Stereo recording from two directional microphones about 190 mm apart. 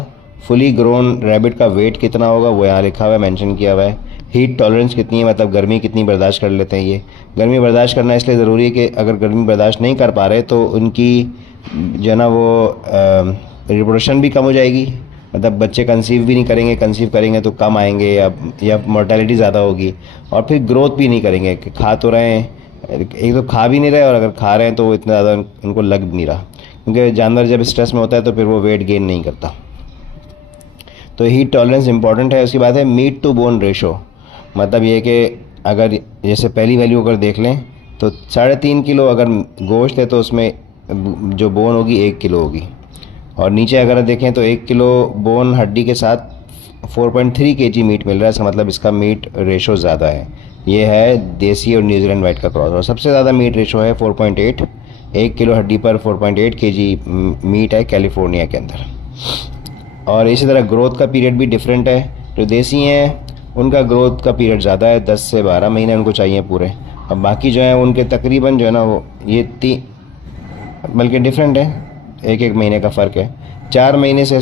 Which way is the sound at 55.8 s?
35° left (ahead or behind).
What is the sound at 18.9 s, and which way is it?
Speech, 35° left (ahead or behind).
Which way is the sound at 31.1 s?
35° left (ahead or behind).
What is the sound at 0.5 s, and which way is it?
Speech, 40° left (ahead or behind).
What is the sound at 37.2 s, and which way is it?
Speech, 35° left (ahead or behind).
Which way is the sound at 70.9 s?
35° left (ahead or behind).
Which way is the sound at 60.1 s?
35° left (ahead or behind).